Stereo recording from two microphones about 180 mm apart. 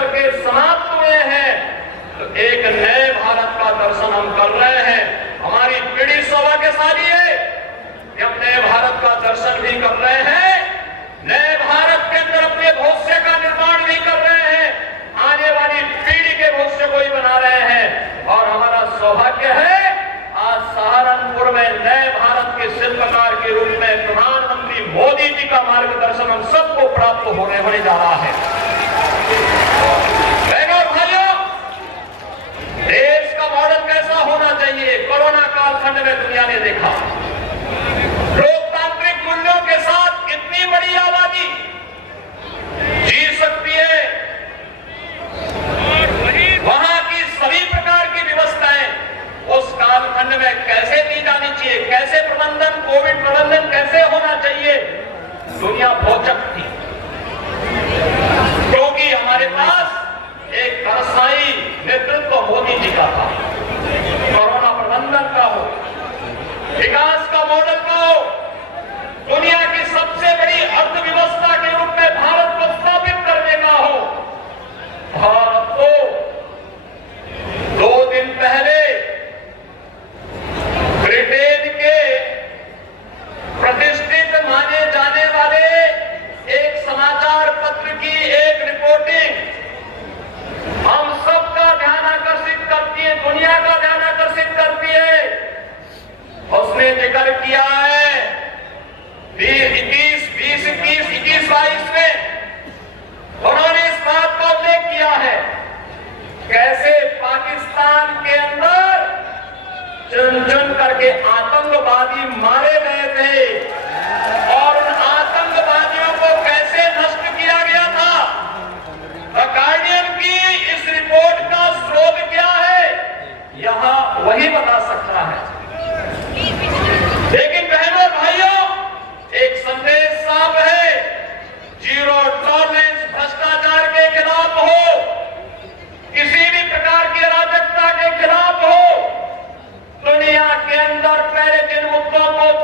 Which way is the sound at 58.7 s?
65° right (ahead or behind).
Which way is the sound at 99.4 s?
65° right (ahead or behind).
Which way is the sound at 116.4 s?
60° right (ahead or behind).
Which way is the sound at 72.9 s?
65° right (ahead or behind).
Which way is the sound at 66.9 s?
65° right (ahead or behind).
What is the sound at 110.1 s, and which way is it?
A man's voice, 65° right (ahead or behind).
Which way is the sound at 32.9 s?
60° right (ahead or behind).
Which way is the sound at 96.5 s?
60° right (ahead or behind).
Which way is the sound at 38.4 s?
65° right (ahead or behind).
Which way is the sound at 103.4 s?
60° right (ahead or behind).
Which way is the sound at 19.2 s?
60° right (ahead or behind).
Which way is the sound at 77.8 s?
65° right (ahead or behind).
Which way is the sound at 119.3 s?
60° right (ahead or behind).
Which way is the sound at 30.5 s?
60° right (ahead or behind).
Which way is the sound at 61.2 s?
65° right (ahead or behind).